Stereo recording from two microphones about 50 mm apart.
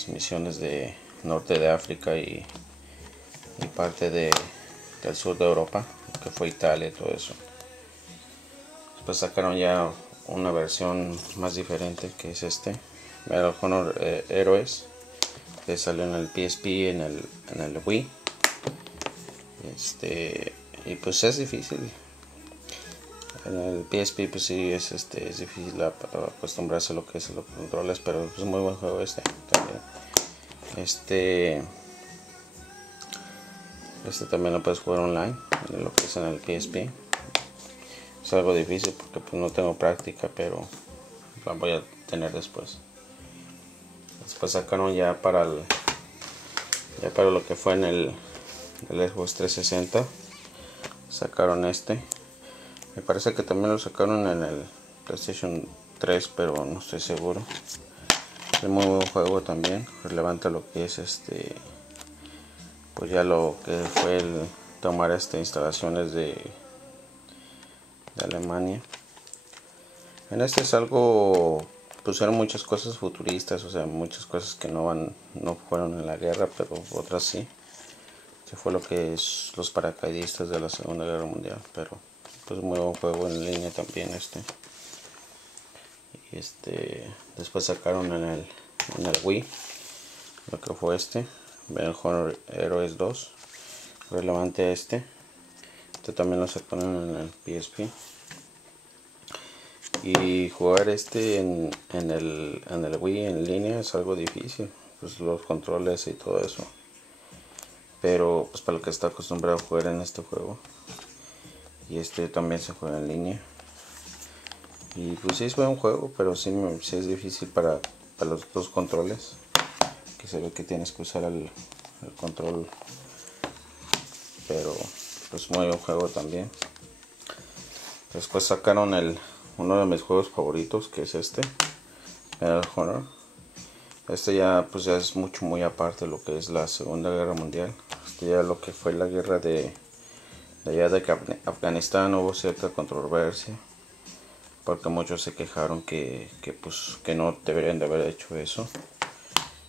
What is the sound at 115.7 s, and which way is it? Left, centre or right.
Speech, centre.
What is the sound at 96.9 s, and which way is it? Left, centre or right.
Speech, centre.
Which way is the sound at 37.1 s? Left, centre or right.
Centre.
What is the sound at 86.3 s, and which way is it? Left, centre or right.
Speech, right.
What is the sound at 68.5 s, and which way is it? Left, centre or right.
Speech, right.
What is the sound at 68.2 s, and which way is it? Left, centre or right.
Speech, centre.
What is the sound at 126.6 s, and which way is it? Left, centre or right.
Music, centre.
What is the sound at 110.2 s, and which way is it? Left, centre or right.
Speech, right.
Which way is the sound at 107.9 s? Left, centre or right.
Centre.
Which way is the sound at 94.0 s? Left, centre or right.
Centre.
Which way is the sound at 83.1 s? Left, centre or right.
Centre.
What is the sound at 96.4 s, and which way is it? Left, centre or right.
Speech, centre.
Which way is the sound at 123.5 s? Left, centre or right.
Centre.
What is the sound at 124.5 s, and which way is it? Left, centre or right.
Speech, centre.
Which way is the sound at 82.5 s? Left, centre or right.
Centre.